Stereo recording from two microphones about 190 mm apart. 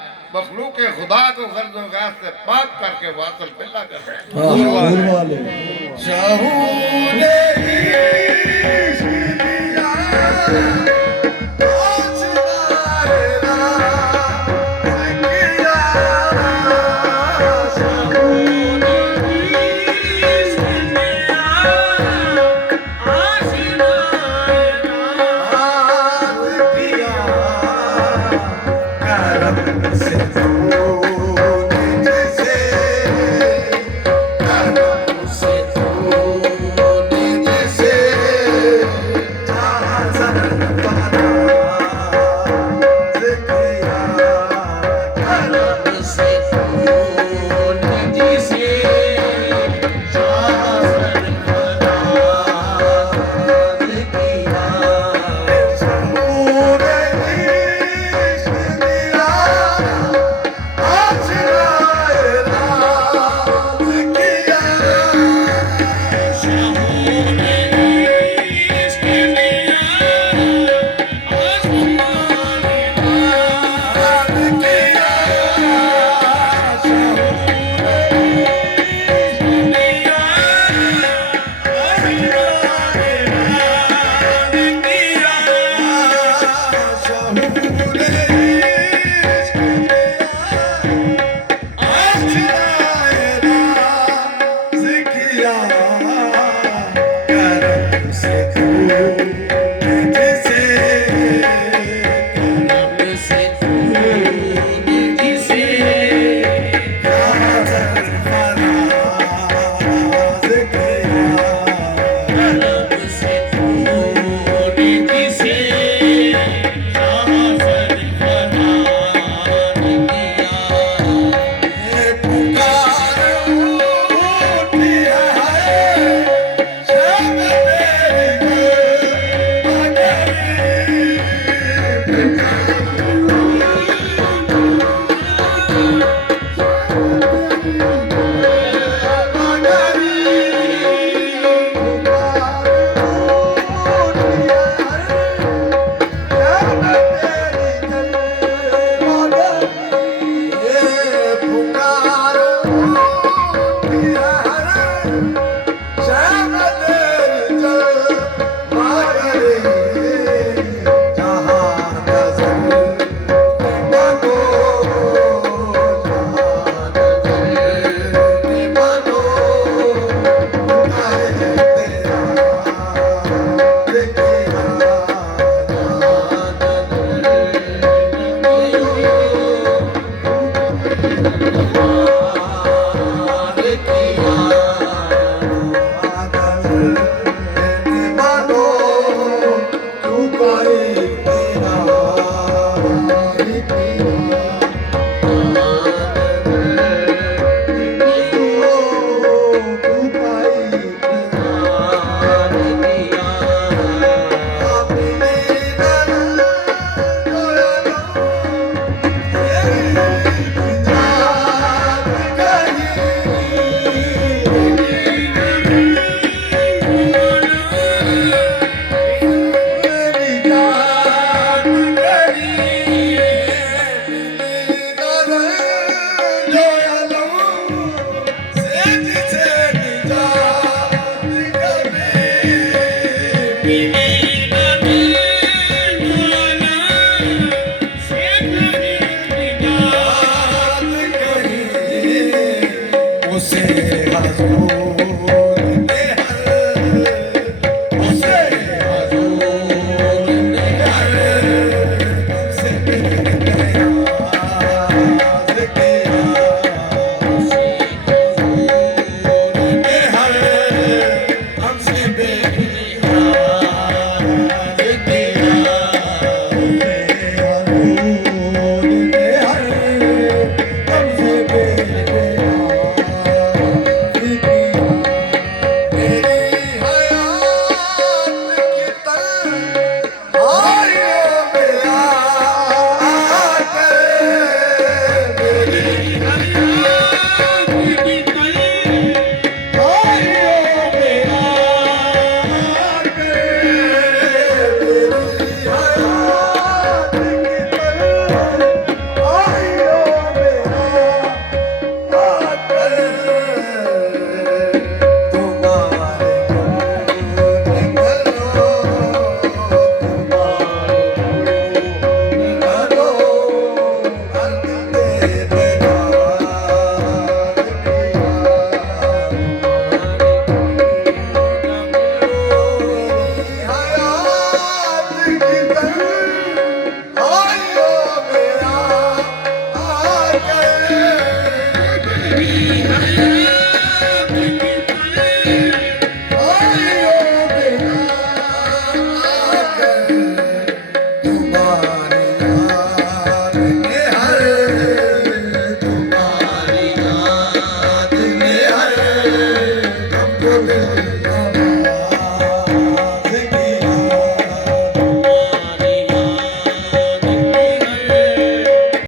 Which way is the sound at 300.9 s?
10° right (ahead or behind).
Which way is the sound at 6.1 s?
30° right (ahead or behind).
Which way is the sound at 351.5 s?
50° right (ahead or behind).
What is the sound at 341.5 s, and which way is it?
Music, 55° right (ahead or behind).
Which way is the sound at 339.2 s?
55° right (ahead or behind).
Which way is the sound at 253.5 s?
35° right (ahead or behind).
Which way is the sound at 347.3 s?
70° right (ahead or behind).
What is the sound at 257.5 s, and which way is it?
Tabla, 30° right (ahead or behind).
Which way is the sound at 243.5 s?
35° right (ahead or behind).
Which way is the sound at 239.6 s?
35° right (ahead or behind).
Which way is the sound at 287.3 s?
25° right (ahead or behind).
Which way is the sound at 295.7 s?
35° right (ahead or behind).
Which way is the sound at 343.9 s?
60° right (ahead or behind).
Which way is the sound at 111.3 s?
45° right (ahead or behind).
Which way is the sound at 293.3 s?
55° right (ahead or behind).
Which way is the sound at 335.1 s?
50° right (ahead or behind).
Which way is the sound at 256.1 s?
35° right (ahead or behind).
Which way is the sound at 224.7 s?
25° right (ahead or behind).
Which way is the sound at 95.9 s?
40° right (ahead or behind).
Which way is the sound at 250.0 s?
35° right (ahead or behind).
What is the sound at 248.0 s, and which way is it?
Music, 35° right (ahead or behind).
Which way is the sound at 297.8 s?
10° right (ahead or behind).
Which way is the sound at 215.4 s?
55° right (ahead or behind).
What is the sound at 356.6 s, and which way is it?
Music, 35° right (ahead or behind).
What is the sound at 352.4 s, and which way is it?
Music, 35° right (ahead or behind).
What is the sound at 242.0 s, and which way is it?
Music, 35° right (ahead or behind).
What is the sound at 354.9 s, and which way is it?
Tabla, 35° right (ahead or behind).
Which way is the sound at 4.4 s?
30° right (ahead or behind).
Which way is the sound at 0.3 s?
30° right (ahead or behind).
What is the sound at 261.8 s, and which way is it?
Music, 35° right (ahead or behind).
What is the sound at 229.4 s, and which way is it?
Music, 35° right (ahead or behind).